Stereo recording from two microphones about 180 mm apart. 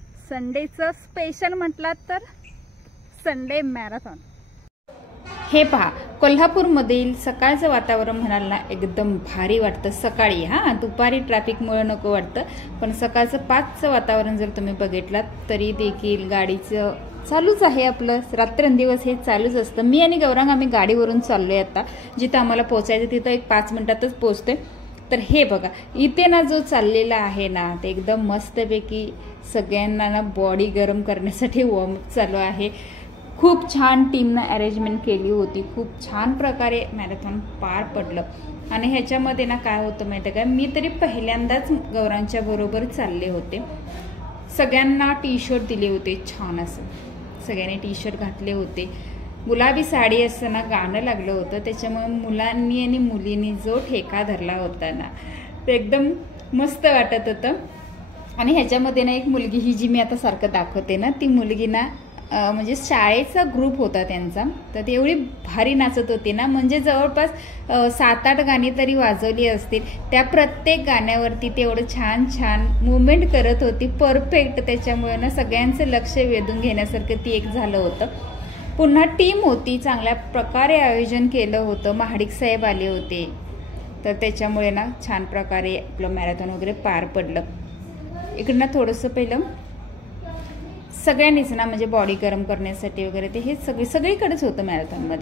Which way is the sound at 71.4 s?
45° left (ahead or behind).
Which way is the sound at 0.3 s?
10° right (ahead or behind).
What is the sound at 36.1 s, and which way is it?
A woman's voice, 30° left (ahead or behind).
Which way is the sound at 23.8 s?
35° left (ahead or behind).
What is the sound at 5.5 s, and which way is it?
A woman's voice, 35° left (ahead or behind).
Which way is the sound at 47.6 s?
45° left (ahead or behind).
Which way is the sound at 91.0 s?
40° left (ahead or behind).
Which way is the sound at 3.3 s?
15° right (ahead or behind).